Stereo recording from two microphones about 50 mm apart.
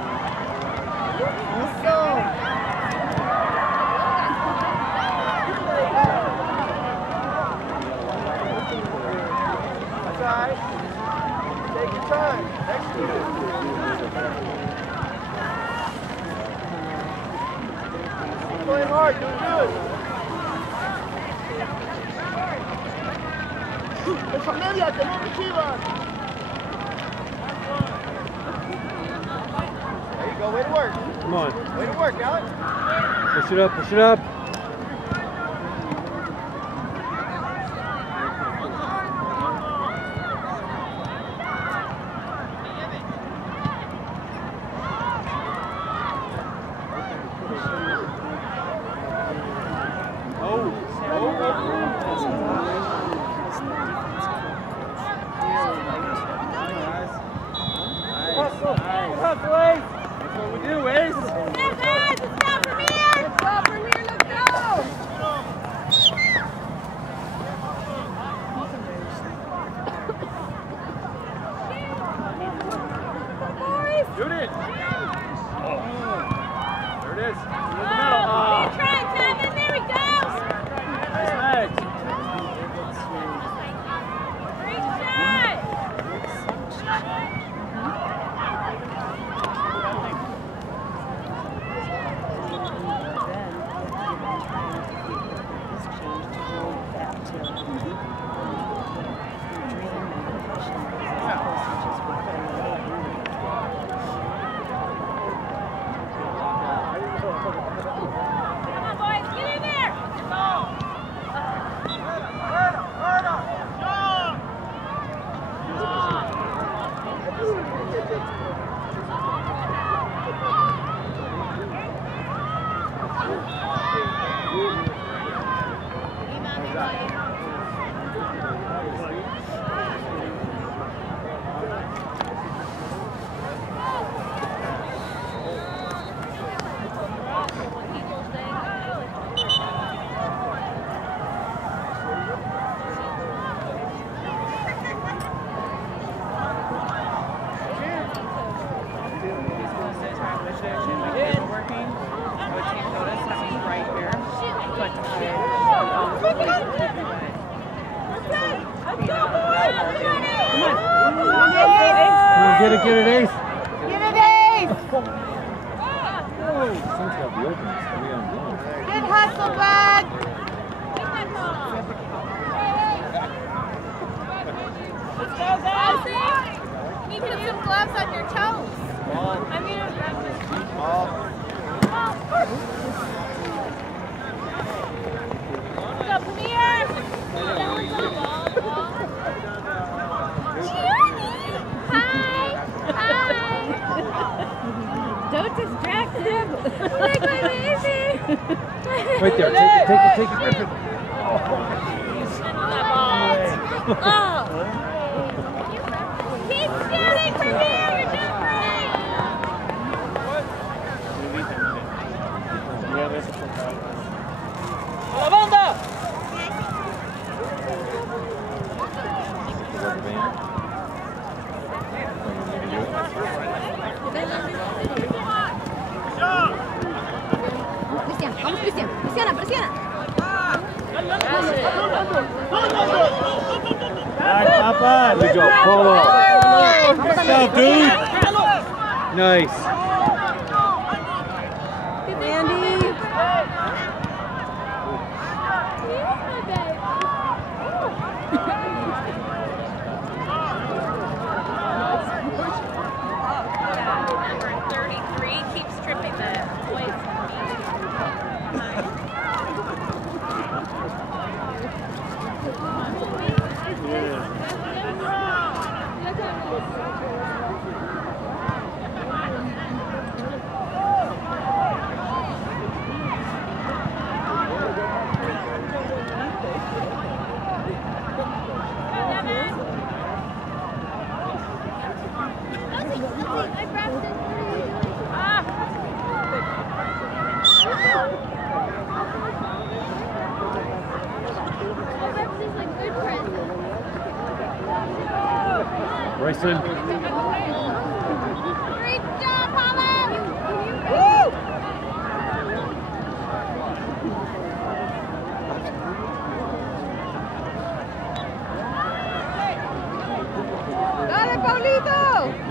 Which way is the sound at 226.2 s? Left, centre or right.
Centre.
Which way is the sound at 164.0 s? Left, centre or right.
Right.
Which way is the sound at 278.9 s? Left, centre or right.
Left.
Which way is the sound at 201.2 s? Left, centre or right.
Left.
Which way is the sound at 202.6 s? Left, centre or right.
Left.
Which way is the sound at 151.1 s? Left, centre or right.
Right.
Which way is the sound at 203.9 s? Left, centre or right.
Left.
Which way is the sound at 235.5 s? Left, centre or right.
Left.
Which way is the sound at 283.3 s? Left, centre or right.
Left.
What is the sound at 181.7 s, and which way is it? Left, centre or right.
Chop, centre.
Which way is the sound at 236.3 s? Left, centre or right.
Left.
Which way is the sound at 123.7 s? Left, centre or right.
Centre.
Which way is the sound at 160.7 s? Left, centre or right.
Left.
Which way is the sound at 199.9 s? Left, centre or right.
Centre.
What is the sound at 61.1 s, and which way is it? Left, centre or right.
Run, centre.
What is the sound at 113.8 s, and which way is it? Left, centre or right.
Boat, centre.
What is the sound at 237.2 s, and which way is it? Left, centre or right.
A man's voice, left.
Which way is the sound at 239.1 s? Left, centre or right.
Left.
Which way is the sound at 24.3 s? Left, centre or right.
Right.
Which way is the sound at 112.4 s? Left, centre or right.
Centre.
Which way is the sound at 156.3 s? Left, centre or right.
Left.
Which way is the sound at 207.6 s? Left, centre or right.
Centre.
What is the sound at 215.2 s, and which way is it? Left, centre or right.
Vehicle, right.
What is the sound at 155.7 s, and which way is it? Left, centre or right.
Run, left.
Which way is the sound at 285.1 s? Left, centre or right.
Left.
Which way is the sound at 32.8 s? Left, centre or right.
Left.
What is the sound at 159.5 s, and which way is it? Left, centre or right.
Run, left.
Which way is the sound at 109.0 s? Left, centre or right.
Left.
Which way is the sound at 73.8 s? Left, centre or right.
Left.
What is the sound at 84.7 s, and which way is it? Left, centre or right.
Run, left.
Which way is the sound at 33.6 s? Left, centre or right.
Left.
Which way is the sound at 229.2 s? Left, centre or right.
Right.